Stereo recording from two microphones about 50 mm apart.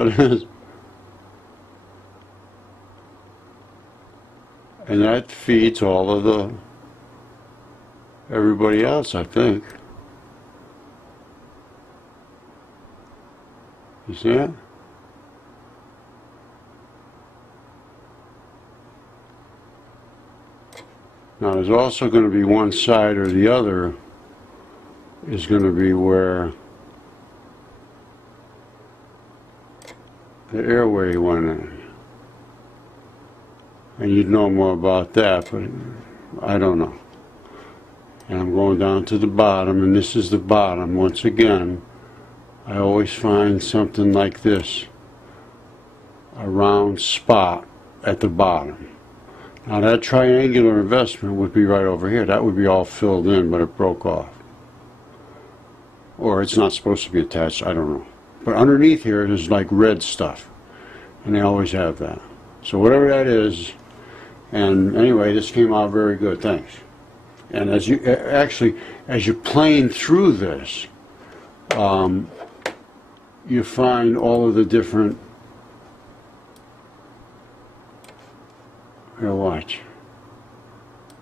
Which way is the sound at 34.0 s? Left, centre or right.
Left.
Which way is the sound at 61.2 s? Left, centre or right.
Left.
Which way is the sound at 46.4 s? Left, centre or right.
Left.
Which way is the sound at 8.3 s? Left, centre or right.
Left.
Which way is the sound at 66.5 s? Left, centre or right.
Centre.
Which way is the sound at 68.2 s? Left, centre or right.
Left.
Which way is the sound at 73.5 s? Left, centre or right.
Left.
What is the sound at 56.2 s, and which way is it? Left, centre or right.
Speech, left.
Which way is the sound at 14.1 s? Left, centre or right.
Left.